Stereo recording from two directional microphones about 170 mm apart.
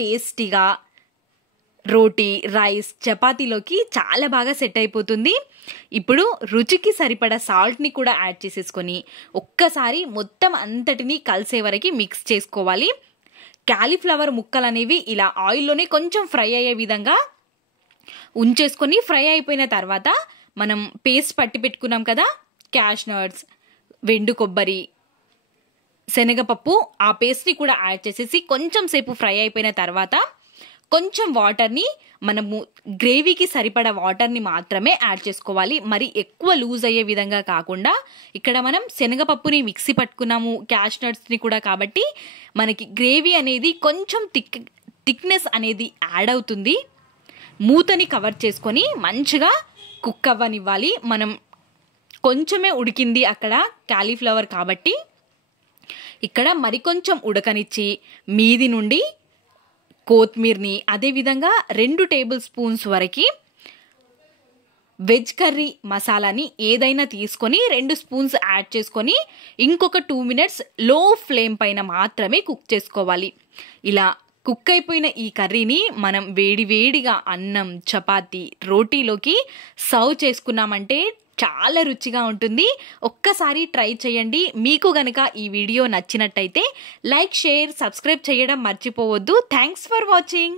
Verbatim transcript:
టేస్టీగా రోటీ, రైస్, చపాతీలోకి చాలా బాగా సెట్ అయిపోతుంది. ఇప్పుడు రుచికి సరిపడా సాల్ట్ని కూడా యాడ్ చేసేసుకొని ఒక్కసారి మొత్తం అంతటినీ కలిసే వరకు మిక్స్ చేసుకోవాలి. క్యాలీఫ్లవర్ ముక్కలు అనేవి ఇలా ఆయిల్లోనే కొంచెం ఫ్రై అయ్యే విధంగా ఉంచేసుకొని ఫ్రై అయిపోయిన తర్వాత మనం పేస్ట్ పట్టి పెట్టుకున్నాం కదా, క్యాష్ నట్స్, వెండు కొబ్బరి, శనగపప్పు, ఆ పేస్ట్ని కూడా యాడ్ చేసేసి కొంచెం సేపు ఫ్రై అయిపోయిన తర్వాత కొంచెం వాటర్ని, మనము గ్రేవీకి సరిపడా వాటర్ని మాత్రమే యాడ్ చేసుకోవాలి. మరి ఎక్కువ లూజ్ అయ్యే విధంగా కాకుండా, ఇక్కడ మనం శనగపప్పుని మిక్సీ పట్టుకున్నాము, క్యాష్ నట్స్ని కూడా, కాబట్టి మనకి గ్రేవీ అనేది కొంచెం థిక్ థిక్నెస్ అనేది యాడ్ అవుతుంది. మూతని కవర్ చేసుకొని మంచిగా కుక్ అవ్వనివ్వాలి. మనం కొంచెమే ఉడికింది అక్కడ క్యాలీఫ్లవర్ కాబట్టి, ఇక్కడ మరికొంచెం ఉడకనిచ్చి మీది నుండి కొత్తిమీరని, అదేవిధంగా రెండు టేబుల్ స్పూన్స్ వరకు వెజ్ కర్రీ మసాలాని ఏదైనా తీసుకొని రెండు స్పూన్స్ యాడ్ చేసుకొని ఇంకొక టూ మినిట్స్ లో ఫ్లేమ్ పైన మాత్రమే కుక్ చేసుకోవాలి. ఇలా కుక్ అయిపోయిన ఈ కర్రీని మనం వేడి వేడిగా అన్నం, చపాతీ, రోటీలోకి సర్వ్ చేసుకున్నామంటే చాలా రుచిగా ఉంటుంది. ఒక్కసారి ట్రై చేయండి. మీకు గనక ఈ వీడియో నచ్చినట్టయితే లైక్, షేర్, సబ్స్క్రైబ్ చేయడం మర్చిపోవద్దు. Thanks for watching.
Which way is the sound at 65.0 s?
25° right (ahead or behind).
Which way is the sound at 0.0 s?
20° right (ahead or behind).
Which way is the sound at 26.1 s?
20° right (ahead or behind).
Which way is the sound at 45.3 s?
25° right (ahead or behind).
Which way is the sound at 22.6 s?
25° right (ahead or behind).